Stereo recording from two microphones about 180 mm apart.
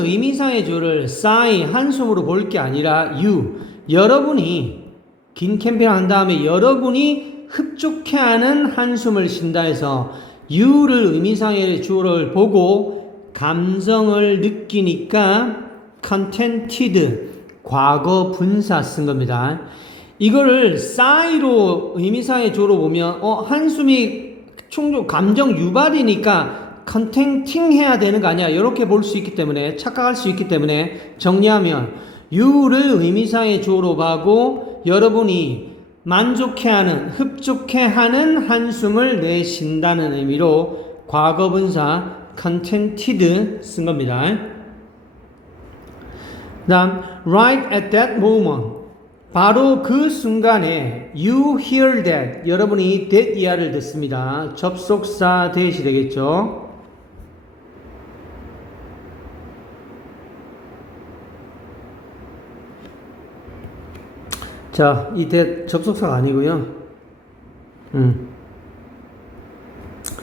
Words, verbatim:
의미상의 주어를 싸이 한숨으로 볼 게 아니라 you, 여러분이 긴 캠페인 한 다음에 여러분이 흡족해하는 한숨을 쉰다 해서 you를 의미상의 주어를 보고 감성을 느끼니까 contented, 과거 분사 쓴 겁니다. 이거를 싸이로 의미상의 주어로 보면 어 한숨이 충족 감정 유발이니까 컨텐팅 해야 되는 거 아니야? 이렇게 볼 수 있기 때문에 착각할 수 있기 때문에 정리하면 you를 의미상의 주어로 봐고 여러분이 만족해하는 흡족해하는 한숨을 내쉰다는 의미로 과거분사 contented 쓴 겁니다. 다음 right at that moment, 바로 그 순간에 you hear that, 여러분이 that 이하를 듣습니다. 접속사 that이 되겠죠. 자, 이 that 접속사가 아니고요. 음.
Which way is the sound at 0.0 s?
25° left (ahead or behind).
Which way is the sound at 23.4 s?
30° left (ahead or behind).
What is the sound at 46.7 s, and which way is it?
A woman's voice, 25° left (ahead or behind).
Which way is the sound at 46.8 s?
25° left (ahead or behind).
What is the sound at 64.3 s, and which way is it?
A man's voice, 15° left (ahead or behind).